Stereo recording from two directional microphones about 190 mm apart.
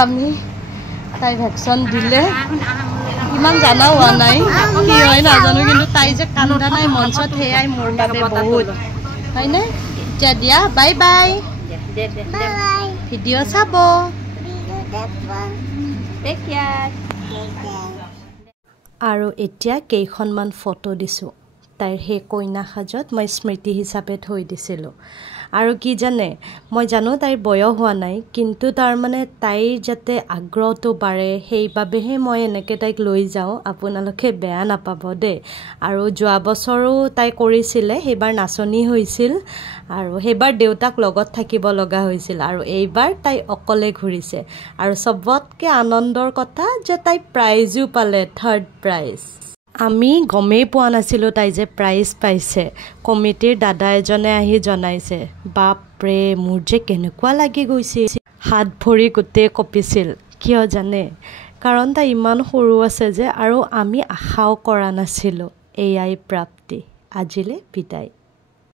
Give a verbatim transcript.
আমি তাই ভ্যাকসিন দিলে ইমান জানা হোৱা নাই কি হয় নাজানো কিন্তু তাই যে কান্দা নাই মঞ্চত হেয়াই মোৰ বাবে বহুত হয় না যা দিয়া বাই বাই বাই ভিডিও চাব টেক কেয়ার আৰু এতিয়া কেইখনমান ফটো দিছো তাইৰ হে কইনা সাজত মই স্মৃতি হিচাপে থৈ দিছিলো আৰু কি জানে মই জানো তাইৰ বয়স হোৱা নাই কিন্তু তাৰ মানে তাইৰ যাতে আগ্ৰহটো বাঢ়ে সেইবাবেহে মই এনেকৈ তাইক লৈ যাওঁ আপোনালোকে বেয়া নাপাব দে আৰু যোৱা বছৰো তাই কৰিছিলে সেইবাৰ নাচনি হৈছিল আৰু সেইবাৰ দেউতাক লগত থাকিব লগা হৈছিল আৰু এইবাৰ তাই অকলে ঘূৰিছে আৰু সবতকে আনন্দৰ কথা যে তাই প্ৰাইজো পালে থাৰ্ড প্ৰাইজ আমি গমেই পোৱা নাছিলো তাই যে প্ৰাইজ পাইছে কমিটিৰ দাদা এজনে আহি জনাইছে বাপৰে মোৰ যে কেনেকুৱা লাগি গৈছে হাত ভৰি গোটেই কপিছিল কিয় জানে কাৰণ তাই ইমান সৰু আছে যে আৰু আমি আশাও কৰা নাছিলো এয়াই প্ৰাপ্তি আজিলে বিদায়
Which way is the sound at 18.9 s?
35° right (ahead or behind).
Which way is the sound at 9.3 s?
20° left (ahead or behind).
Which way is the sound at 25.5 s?
30° right (ahead or behind).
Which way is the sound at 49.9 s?
45° right (ahead or behind).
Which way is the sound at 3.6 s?
15° left (ahead or behind).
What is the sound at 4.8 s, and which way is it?
Speech, 15° left (ahead or behind).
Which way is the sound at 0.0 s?
15° left (ahead or behind).